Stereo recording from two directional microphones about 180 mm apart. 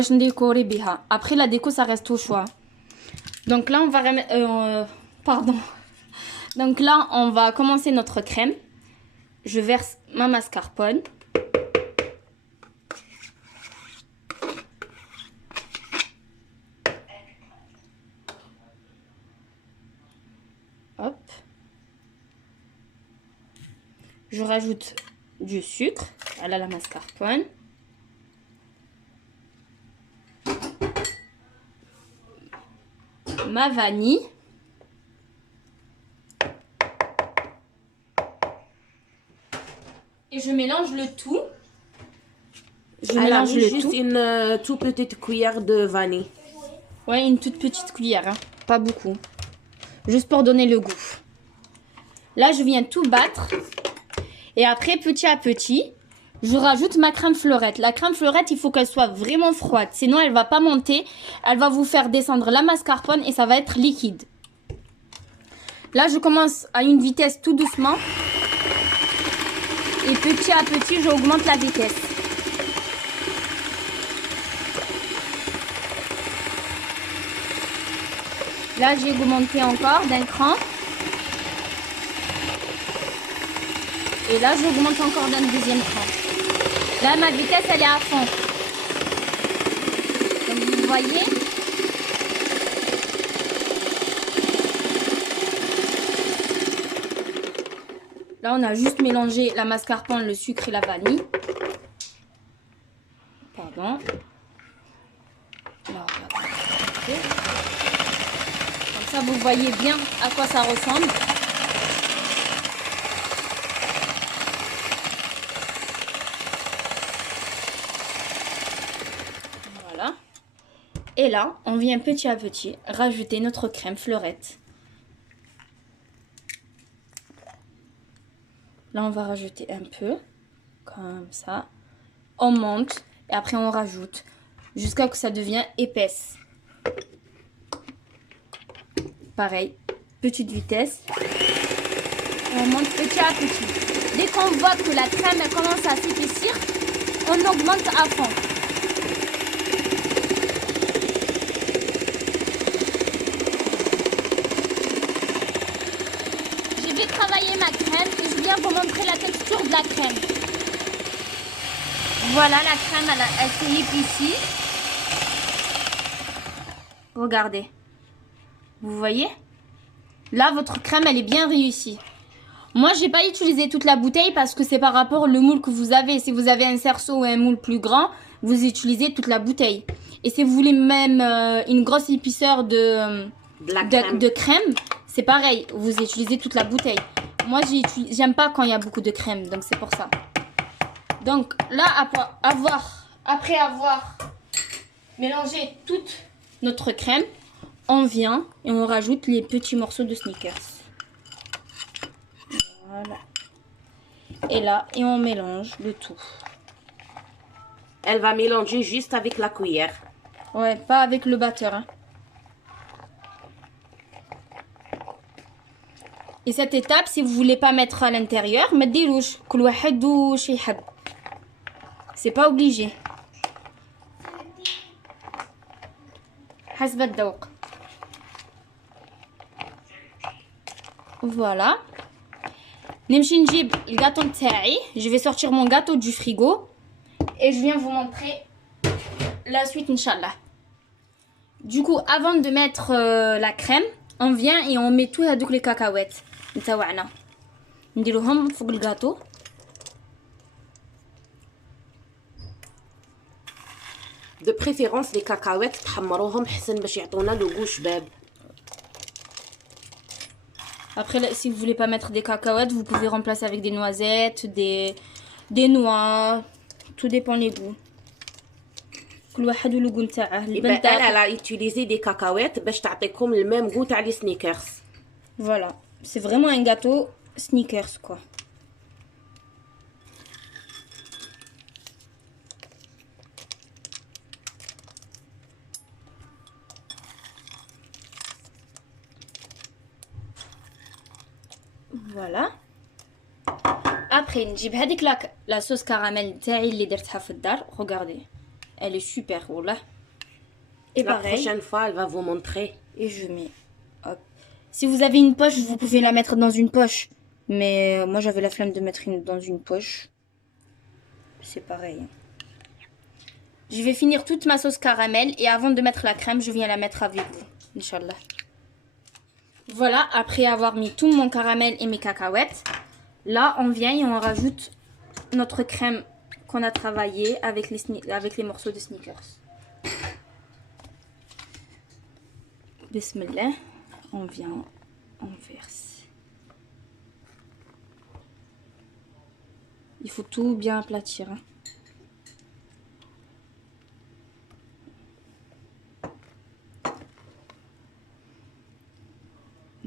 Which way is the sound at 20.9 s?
35° right (ahead or behind).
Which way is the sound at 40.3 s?
25° right (ahead or behind).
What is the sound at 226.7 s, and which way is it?
A woman's voice, 20° right (ahead or behind).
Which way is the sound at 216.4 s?
25° right (ahead or behind).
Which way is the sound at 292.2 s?
35° left (ahead or behind).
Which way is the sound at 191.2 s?
25° right (ahead or behind).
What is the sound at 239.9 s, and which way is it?
A woman's voice, 25° right (ahead or behind).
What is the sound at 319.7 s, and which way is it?
A woman's voice, 25° right (ahead or behind).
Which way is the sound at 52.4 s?
35° right (ahead or behind).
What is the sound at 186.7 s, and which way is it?
Speech, 25° right (ahead or behind).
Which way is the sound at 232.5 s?
35° right (ahead or behind).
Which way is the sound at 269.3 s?
30° left (ahead or behind).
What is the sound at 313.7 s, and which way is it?
Speech, 45° left (ahead or behind).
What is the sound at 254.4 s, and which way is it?
Speech, 15° right (ahead or behind).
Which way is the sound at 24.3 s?
45° right (ahead or behind).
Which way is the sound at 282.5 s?
20° left (ahead or behind).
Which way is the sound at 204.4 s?
30° right (ahead or behind).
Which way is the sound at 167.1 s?
10° right (ahead or behind).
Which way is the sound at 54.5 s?
40° right (ahead or behind).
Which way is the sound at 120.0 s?
30° right (ahead or behind).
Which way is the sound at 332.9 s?
45° right (ahead or behind).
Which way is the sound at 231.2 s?
30° right (ahead or behind).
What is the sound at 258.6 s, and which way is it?
Typing, 20° left (ahead or behind).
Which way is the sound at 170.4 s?
15° right (ahead or behind).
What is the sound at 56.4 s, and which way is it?
A woman's voice, 25° right (ahead or behind).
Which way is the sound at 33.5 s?
25° right (ahead or behind).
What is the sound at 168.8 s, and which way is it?
Speech, 10° right (ahead or behind).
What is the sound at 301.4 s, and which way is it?
Speech, 10° right (ahead or behind).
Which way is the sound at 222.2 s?
35° right (ahead or behind).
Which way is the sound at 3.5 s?
60° right (ahead or behind).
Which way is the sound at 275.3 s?
45° left (ahead or behind).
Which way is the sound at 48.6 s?
65° right (ahead or behind).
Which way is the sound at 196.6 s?
40° right (ahead or behind).